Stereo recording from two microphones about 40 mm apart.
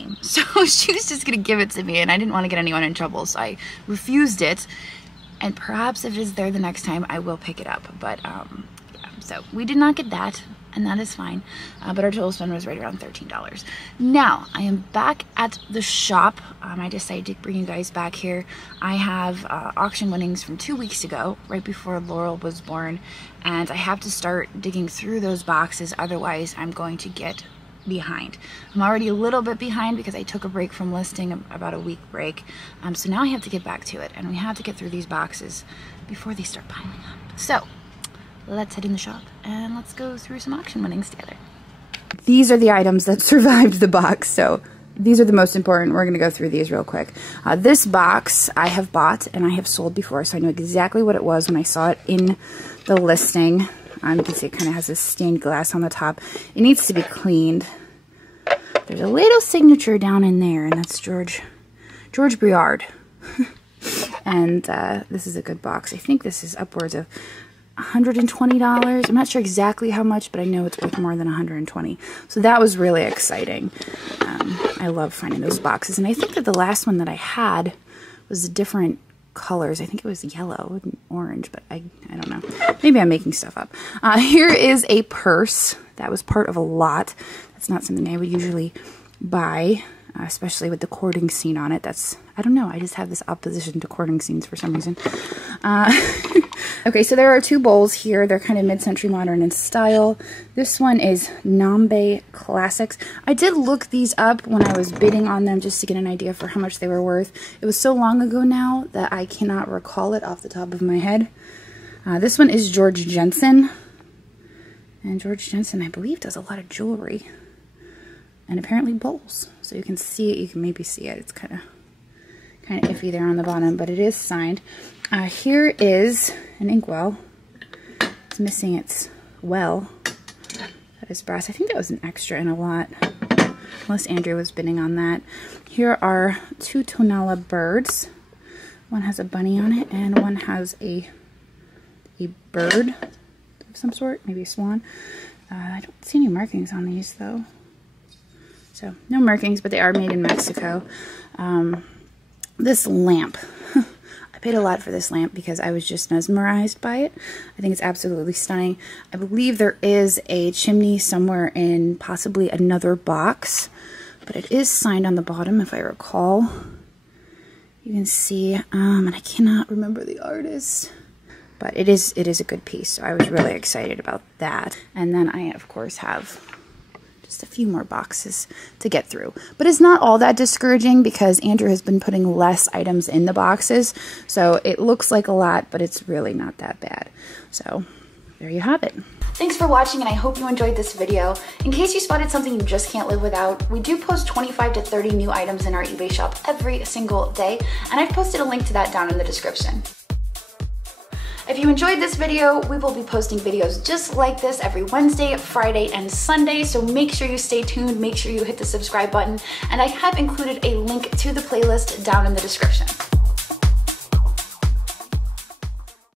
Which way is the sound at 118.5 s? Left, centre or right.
Left.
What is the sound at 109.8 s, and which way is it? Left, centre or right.
Speech, left.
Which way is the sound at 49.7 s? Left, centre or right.
Left.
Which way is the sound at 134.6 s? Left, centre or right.
Left.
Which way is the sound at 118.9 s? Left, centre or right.
Left.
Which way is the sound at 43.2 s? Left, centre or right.
Left.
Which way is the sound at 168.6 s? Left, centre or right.
Left.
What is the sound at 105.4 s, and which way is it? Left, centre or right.
Speech, left.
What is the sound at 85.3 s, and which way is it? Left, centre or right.
Speech, left.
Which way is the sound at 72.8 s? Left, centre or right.
Left.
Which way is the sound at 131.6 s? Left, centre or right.
Left.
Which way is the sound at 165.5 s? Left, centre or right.
Left.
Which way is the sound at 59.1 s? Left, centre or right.
Left.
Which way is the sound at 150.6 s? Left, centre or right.
Centre.